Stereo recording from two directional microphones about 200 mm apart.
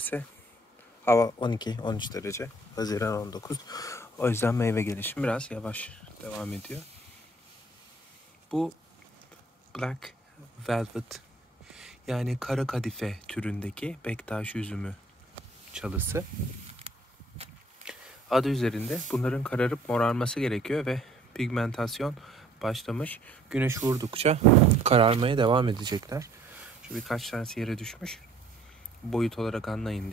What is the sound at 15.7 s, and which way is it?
Speech, 5° right (ahead or behind).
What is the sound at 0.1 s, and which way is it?
Speech, 10° left (ahead or behind).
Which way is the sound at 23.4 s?
10° right (ahead or behind).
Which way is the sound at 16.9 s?
25° right (ahead or behind).